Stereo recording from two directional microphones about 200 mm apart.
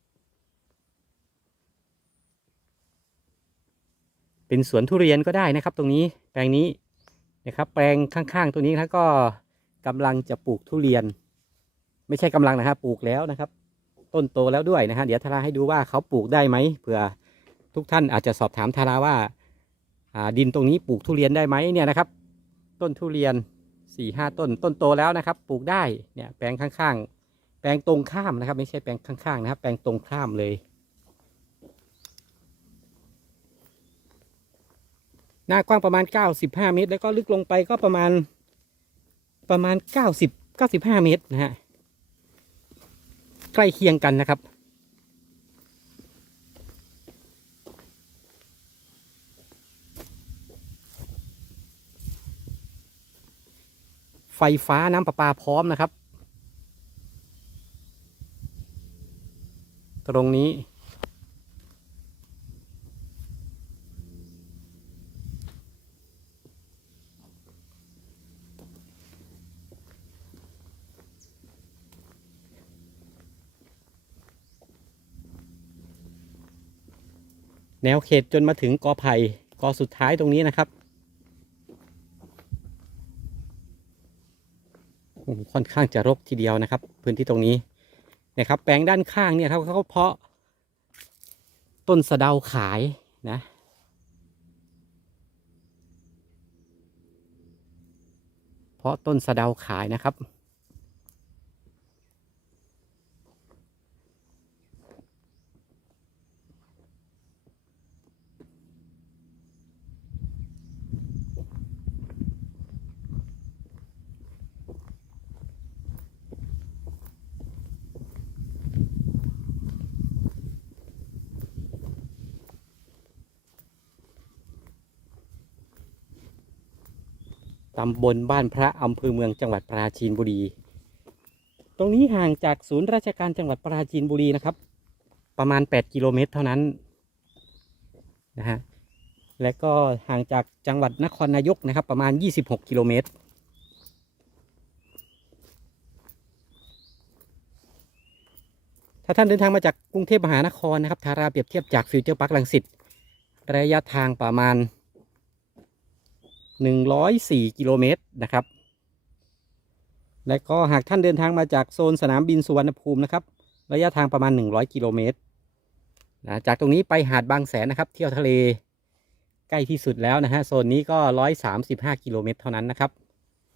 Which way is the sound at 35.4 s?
25° right (ahead or behind).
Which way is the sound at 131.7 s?
30° right (ahead or behind).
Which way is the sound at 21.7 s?
15° right (ahead or behind).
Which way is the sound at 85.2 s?
15° right (ahead or behind).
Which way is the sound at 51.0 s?
15° right (ahead or behind).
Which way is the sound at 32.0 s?
20° right (ahead or behind).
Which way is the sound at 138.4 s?
10° right (ahead or behind).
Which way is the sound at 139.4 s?
25° right (ahead or behind).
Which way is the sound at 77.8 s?
25° right (ahead or behind).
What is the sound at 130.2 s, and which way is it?
Speech, 25° right (ahead or behind).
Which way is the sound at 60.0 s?
15° right (ahead or behind).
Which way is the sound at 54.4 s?
20° right (ahead or behind).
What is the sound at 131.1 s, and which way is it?
Walk, 10° right (ahead or behind).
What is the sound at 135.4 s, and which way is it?
Speech, 10° right (ahead or behind).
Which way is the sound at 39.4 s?
30° right (ahead or behind).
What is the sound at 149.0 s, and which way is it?
Speech, 25° right (ahead or behind).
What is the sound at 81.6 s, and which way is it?
Heart sounds, centre (ahead or behind).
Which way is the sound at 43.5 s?
20° right (ahead or behind).